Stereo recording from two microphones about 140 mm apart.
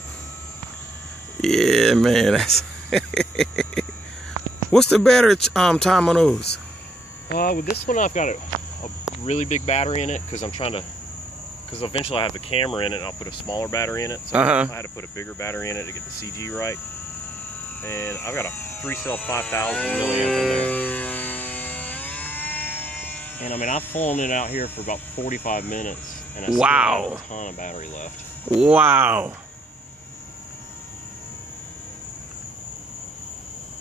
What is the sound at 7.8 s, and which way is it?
Speech, 65° left (ahead or behind).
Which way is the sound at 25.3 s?
70° left (ahead or behind).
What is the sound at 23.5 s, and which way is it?
Speech, 60° left (ahead or behind).